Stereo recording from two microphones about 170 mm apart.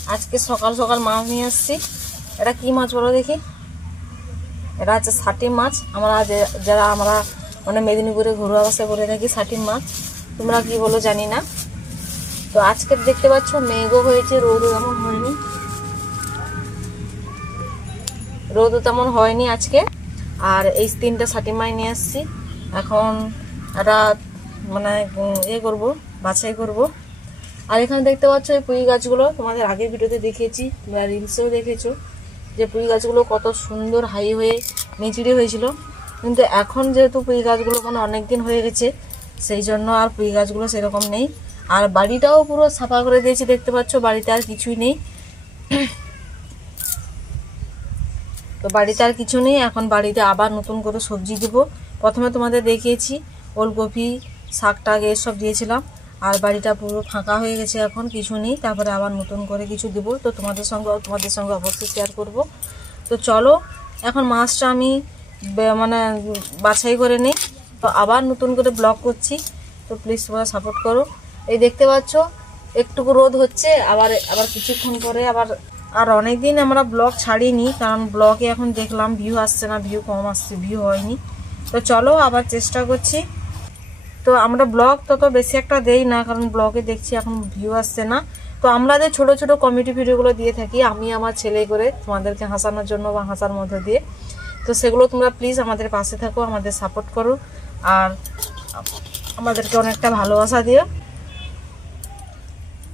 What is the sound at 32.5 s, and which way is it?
Speech, 20° left (ahead or behind).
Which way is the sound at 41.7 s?
10° left (ahead or behind).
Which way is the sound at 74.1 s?
65° left (ahead or behind).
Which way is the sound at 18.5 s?
Centre (ahead or behind).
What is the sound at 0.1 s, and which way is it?
A woman's voice, 5° left (ahead or behind).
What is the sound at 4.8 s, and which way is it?
A woman's voice, 15° left (ahead or behind).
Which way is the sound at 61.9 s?
Centre (ahead or behind).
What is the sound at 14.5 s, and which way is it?
A woman's voice, 15° left (ahead or behind).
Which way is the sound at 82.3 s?
5° left (ahead or behind).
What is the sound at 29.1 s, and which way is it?
Speech, 30° left (ahead or behind).